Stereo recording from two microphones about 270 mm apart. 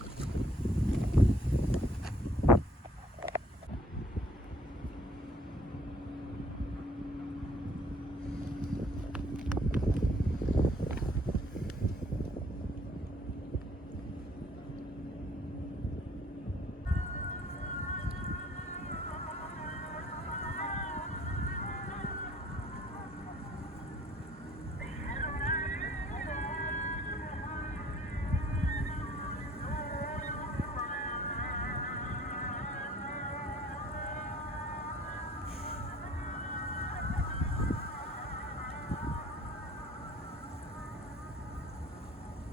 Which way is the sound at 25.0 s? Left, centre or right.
Left.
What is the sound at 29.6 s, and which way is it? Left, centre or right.
Music, left.